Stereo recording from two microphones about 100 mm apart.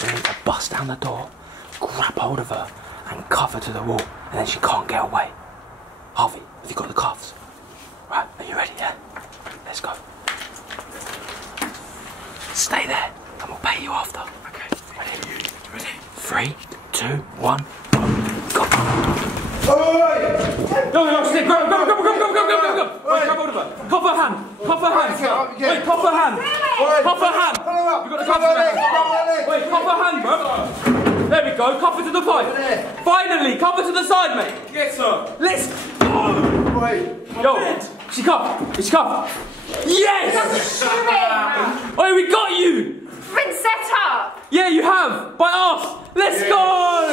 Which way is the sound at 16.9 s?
20° right (ahead or behind).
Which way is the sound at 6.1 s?
45° right (ahead or behind).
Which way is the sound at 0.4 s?
45° right (ahead or behind).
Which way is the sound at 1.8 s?
50° right (ahead or behind).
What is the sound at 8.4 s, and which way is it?
Whispering, 40° right (ahead or behind).